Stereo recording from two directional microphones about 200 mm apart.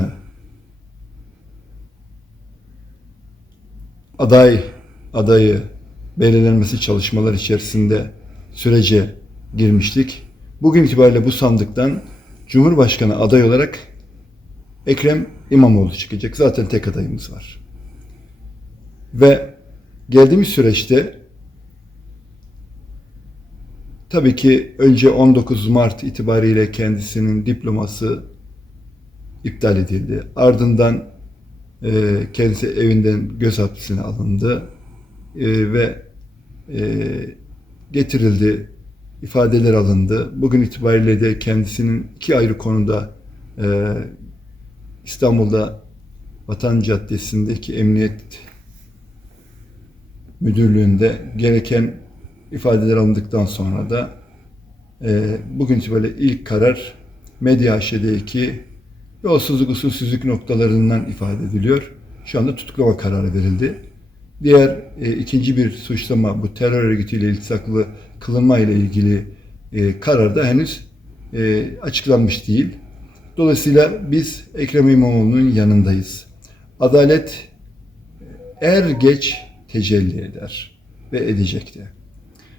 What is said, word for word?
aday adayı belirlenmesi çalışmalar içerisinde sürece girmiştik. Bugün itibariyle bu sandıktan Cumhurbaşkanı aday olarak Ekrem İmamoğlu çıkacak. Zaten tek adayımız var. Ve geldiğimiz süreçte tabii ki önce on dokuz Mart itibariyle kendisinin diploması iptal edildi. Ardından e, kendisi evinden gözaltına alındı e, ve e, getirildi. İfadeler alındı. Bugün itibariyle de kendisinin iki ayrı konuda e, İstanbul'da Vatan Caddesi'ndeki Emniyet Müdürlüğü'nde gereken ifadeler alındıktan sonra da e, bugün itibariyle ilk karar Medya H D'deki yolsuzluk, usulsüzlük noktalarından ifade ediliyor. Şu anda tutuklama kararı verildi. Diğer e, ikinci bir suçlama, bu terör örgütüyle iltisaklı kılınma ile ilgili e, karar da henüz e, açıklanmış değil. Dolayısıyla biz Ekrem İmamoğlu'nun yanındayız. Adalet er geç tecelli eder ve edecek de.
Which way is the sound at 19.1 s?
20° left (ahead or behind).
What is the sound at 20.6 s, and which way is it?
Speech, 20° left (ahead or behind).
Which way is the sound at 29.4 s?
20° left (ahead or behind).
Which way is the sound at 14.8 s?
20° left (ahead or behind).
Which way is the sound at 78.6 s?
20° left (ahead or behind).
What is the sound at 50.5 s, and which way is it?
A man's voice, 25° left (ahead or behind).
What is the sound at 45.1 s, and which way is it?
A man's voice, 20° left (ahead or behind).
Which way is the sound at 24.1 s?
20° left (ahead or behind).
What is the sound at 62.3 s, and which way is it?
A man's voice, 20° left (ahead or behind).